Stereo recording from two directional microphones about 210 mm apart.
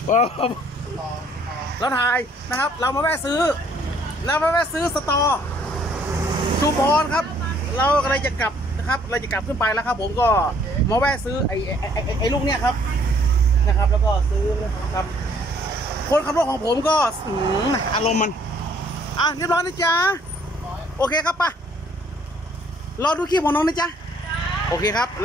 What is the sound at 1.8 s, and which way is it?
Speech, 15° left (ahead or behind).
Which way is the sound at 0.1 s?
30° left (ahead or behind).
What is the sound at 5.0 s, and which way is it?
Speech, 10° left (ahead or behind).